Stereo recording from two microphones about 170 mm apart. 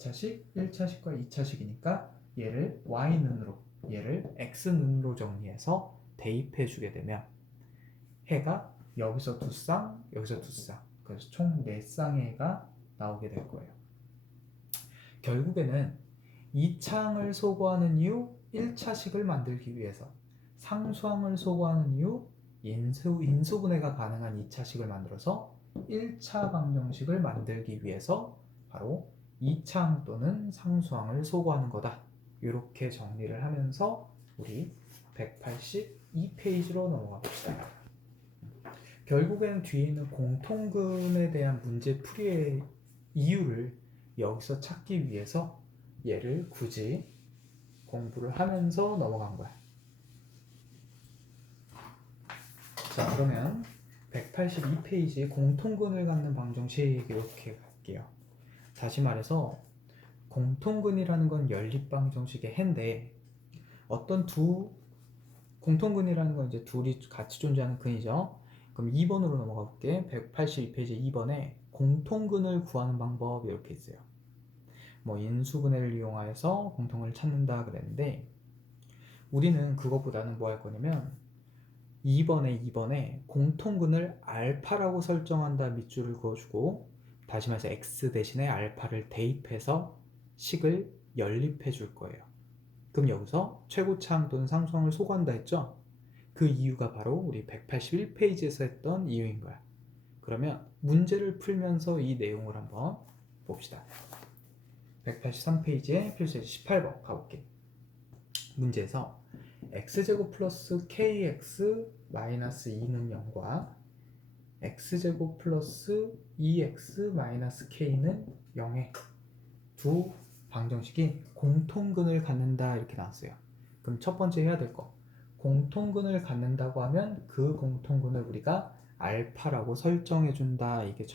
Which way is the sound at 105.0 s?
45° right (ahead or behind).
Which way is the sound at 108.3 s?
45° right (ahead or behind).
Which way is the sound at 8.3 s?
45° right (ahead or behind).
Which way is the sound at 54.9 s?
60° right (ahead or behind).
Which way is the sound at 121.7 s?
45° right (ahead or behind).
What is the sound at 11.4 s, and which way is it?
Speech, 35° right (ahead or behind).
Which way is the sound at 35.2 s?
55° right (ahead or behind).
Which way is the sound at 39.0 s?
55° right (ahead or behind).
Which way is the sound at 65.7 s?
40° right (ahead or behind).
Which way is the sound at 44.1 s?
45° right (ahead or behind).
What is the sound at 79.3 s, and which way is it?
Speech, 40° right (ahead or behind).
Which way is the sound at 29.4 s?
40° right (ahead or behind).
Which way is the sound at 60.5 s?
40° right (ahead or behind).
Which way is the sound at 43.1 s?
55° right (ahead or behind).